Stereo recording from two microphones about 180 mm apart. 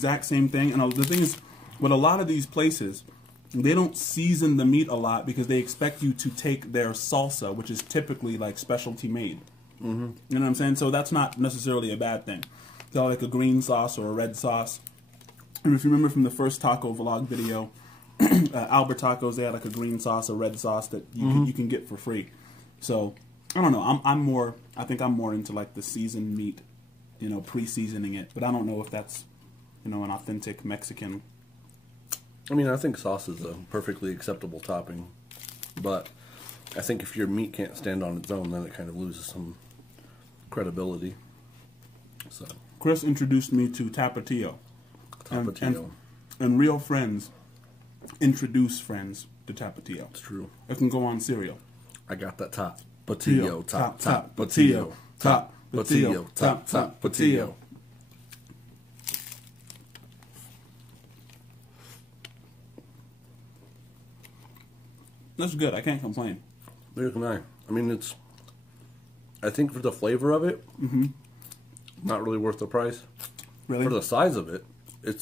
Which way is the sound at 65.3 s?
25° left (ahead or behind).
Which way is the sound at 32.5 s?
Centre (ahead or behind).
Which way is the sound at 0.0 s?
25° left (ahead or behind).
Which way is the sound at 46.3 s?
25° left (ahead or behind).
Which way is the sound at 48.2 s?
25° left (ahead or behind).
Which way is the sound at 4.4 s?
25° left (ahead or behind).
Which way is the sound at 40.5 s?
Centre (ahead or behind).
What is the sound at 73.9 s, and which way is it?
Speech, centre (ahead or behind).